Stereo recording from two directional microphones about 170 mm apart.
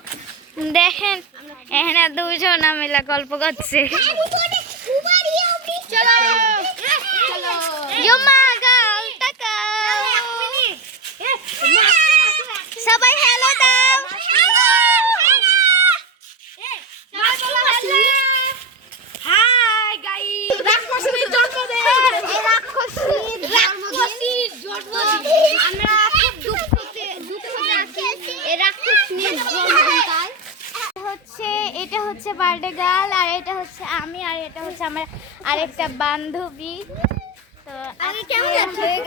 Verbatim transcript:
দেখেন এখানে দুজন মিলে গল্প করছে। সবাই হ্যালো দাও। হাই গাইস, রাক্ষসীর জন্মদিন, রাক্ষসীর রাক্ষসীর জন্মদিন। আমরা খুব দুঃখতে দুঃখতে আছি এই রাক্ষসীর জন্মদিন। হচ্ছে এটা হচ্ছে বার্থডে গার্ল, আর এটা হচ্ছে আমি, আর এটা হচ্ছে আমার আরেকটা বান্ধবী। তো আজকে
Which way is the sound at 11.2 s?
55° right (ahead or behind).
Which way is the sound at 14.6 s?
10° right (ahead or behind).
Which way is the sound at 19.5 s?
25° left (ahead or behind).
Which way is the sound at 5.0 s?
40° right (ahead or behind).